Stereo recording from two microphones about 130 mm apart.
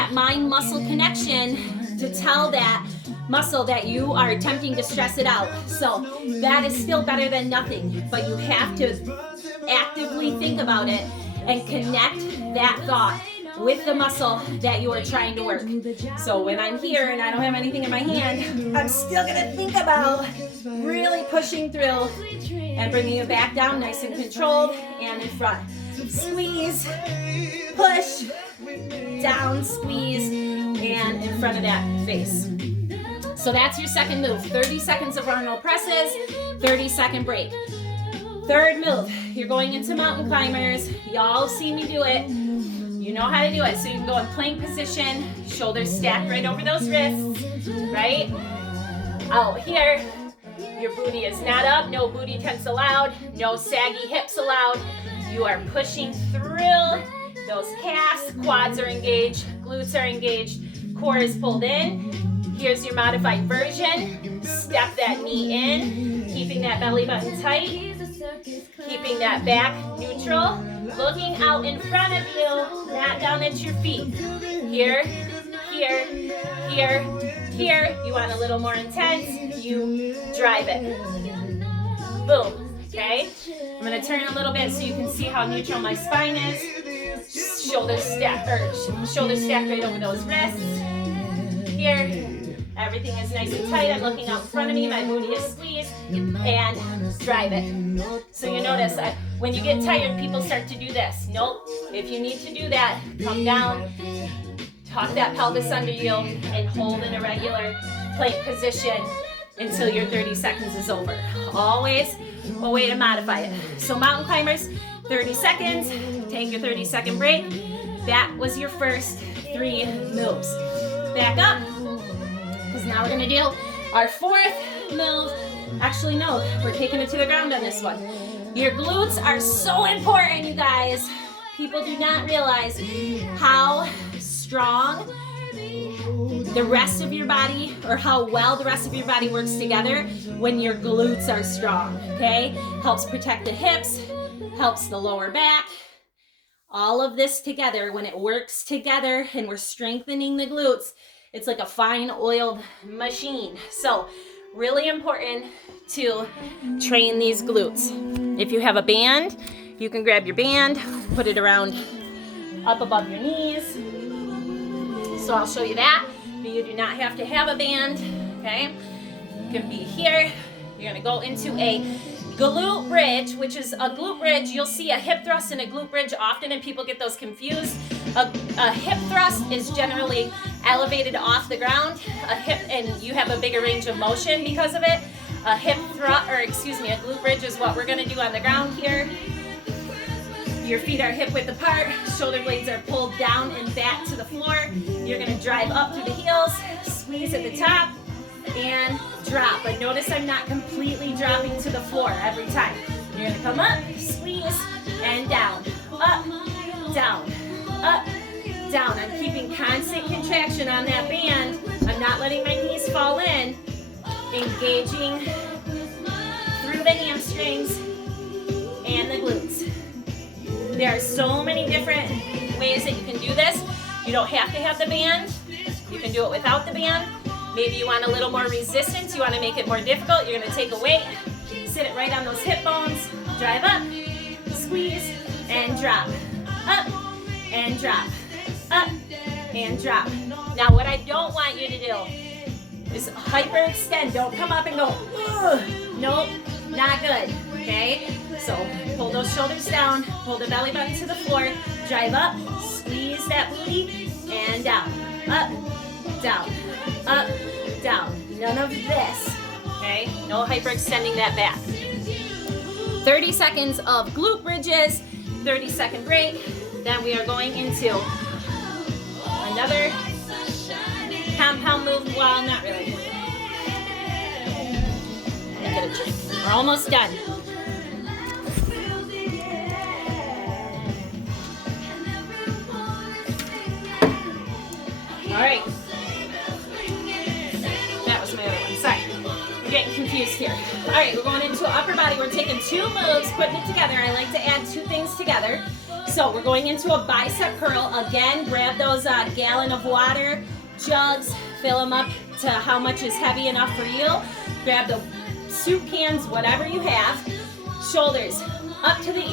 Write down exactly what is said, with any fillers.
mind-muscle connection to tell that muscle that you are attempting to stress it out. So that is still better than nothing, but you have to actively think about it and connect that thought with the muscle that you are trying to work. So when I'm here and I don't have anything in my hand, I'm still gonna think about really pushing through and bringing it back down nice and controlled and in front. Squeeze, push, down, squeeze, and in front of that face. So that's your second move. thirty seconds of Arnold presses, thirty second break. Third move, you're going into mountain climbers. Y'all see me do it. You know how to do it. So you can go in plank position, shoulders stacked right over those wrists, right? Out here, your booty is not up, no booty tense allowed, no saggy hips allowed. You are pushing through those calves, quads are engaged, glutes are engaged, core is pulled in. Here's your modified version. Step that knee in, keeping that belly button tight, keeping that back neutral, looking out in front of you, not down at your feet. Here, here, here, here. You want a little more intense, you drive it. Boom. Okay, I'm going to turn a little bit so you can see how neutral my spine is. Shoulders stacked, or shoulders stacked right over those wrists. Here, everything is nice and tight. I'm looking out in front of me. My booty is squeezed, and drive it. So you notice I, when you get tired, people start to do this. Nope. If you need to do that, come down, tuck that pelvis under you, and hold in a regular plank position until your thirty seconds is over. Always a way to modify it. So mountain climbers, thirty seconds, take your thirty second break. That was your first three moves. Back up, because now we're gonna do our fourth move. Actually, no, we're taking it to the ground on this one. Your glutes are so important, you guys. People do not realize how strong the rest of your body, or how well the rest of your body works together when your glutes are strong, okay? Helps protect the hips, helps the lower back. All of this together, when it works together and we're strengthening the glutes, it's like a fine oiled machine. So really important to train these glutes. If you have a band, you can grab your band, put it around up above your knees. So I'll show you that. You do not have to have a band, okay? You can be here. You're gonna go into a glute bridge, which is a glute bridge. You'll see a hip thrust and a glute bridge often, and people get those confused. A, a hip thrust is generally elevated off the ground, a hip, and you have a bigger range of motion because of it. A hip thrust, or excuse me, a glute bridge is what we're gonna do on the ground here. Your feet are hip width apart, shoulder blades are pulled down and back to the floor. You're gonna drive up through the heels, squeeze at the top, and drop. But notice I'm not completely dropping to the floor every time. You're gonna come up, squeeze, and down. Up, down, up, down. I'm keeping constant contraction on that band. I'm not letting my knees fall in. Engaging through the hamstrings and the glutes. There are so many different ways that you can do this. You don't have to have the band. You can do it without the band. Maybe you want a little more resistance. You want to make it more difficult. You're going to take a weight, sit it right on those hip bones, drive up, squeeze, and drop. Up, and drop. Up, and drop. Now what I don't want you to do is hyperextend. Don't come up and go, ugh. Nope, not good, okay? So pull those shoulders down, pull the belly button to the floor, drive up, squeeze that booty, and down, up, down, up, down. None of this, okay? No hyperextending that back. thirty seconds of glute bridges, thirty second break. Then we are going into another compound move. Well, not really. Get a drink. We're almost done. All right. That was my other one. Sorry. We're getting confused here. All right, we're going into upper body. We're taking two moves, putting it together. I like to add two things together. So we're going into a bicep curl. Again, grab those uh, gallon of water jugs, fill them up to how much is heavy enough for you. Grab the soup cans, whatever you have. Shoulders up to the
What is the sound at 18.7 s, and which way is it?
A woman's voice, 25° left (ahead or behind).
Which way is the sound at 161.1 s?
30° left (ahead or behind).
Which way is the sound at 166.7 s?
Centre (ahead or behind).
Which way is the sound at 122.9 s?
35° left (ahead or behind).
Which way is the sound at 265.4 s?
15° left (ahead or behind).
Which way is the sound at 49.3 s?
10° right (ahead or behind).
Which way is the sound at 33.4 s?
35° left (ahead or behind).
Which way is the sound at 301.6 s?
35° left (ahead or behind).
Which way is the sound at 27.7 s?
25° left (ahead or behind).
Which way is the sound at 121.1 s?
25° left (ahead or behind).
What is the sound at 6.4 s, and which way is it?
A woman's voice, 25° left (ahead or behind).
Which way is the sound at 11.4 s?
30° left (ahead or behind).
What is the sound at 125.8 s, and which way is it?
A woman's voice, 25° left (ahead or behind).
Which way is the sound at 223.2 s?
Centre (ahead or behind).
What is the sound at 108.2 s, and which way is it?
A woman's voice, 5° right (ahead or behind).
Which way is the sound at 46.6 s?
5° right (ahead or behind).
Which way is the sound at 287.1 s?
5° right (ahead or behind).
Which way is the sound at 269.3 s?
Centre (ahead or behind).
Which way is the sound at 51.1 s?
5° right (ahead or behind).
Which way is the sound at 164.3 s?
Centre (ahead or behind).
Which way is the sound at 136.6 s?
30° left (ahead or behind).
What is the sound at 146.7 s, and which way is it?
Speech, 35° left (ahead or behind).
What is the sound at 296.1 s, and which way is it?
Speech, 30° left (ahead or behind).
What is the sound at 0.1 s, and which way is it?
A woman's voice, 25° left (ahead or behind).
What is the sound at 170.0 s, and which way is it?
A woman's voice, centre (ahead or behind).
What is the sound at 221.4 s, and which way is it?
A woman's voice, 10° right (ahead or behind).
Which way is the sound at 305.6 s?
30° left (ahead or behind).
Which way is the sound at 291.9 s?
35° left (ahead or behind).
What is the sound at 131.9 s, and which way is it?
A woman's voice, 25° left (ahead or behind).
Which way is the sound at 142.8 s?
35° left (ahead or behind).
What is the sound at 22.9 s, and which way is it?
A woman's voice, 30° left (ahead or behind).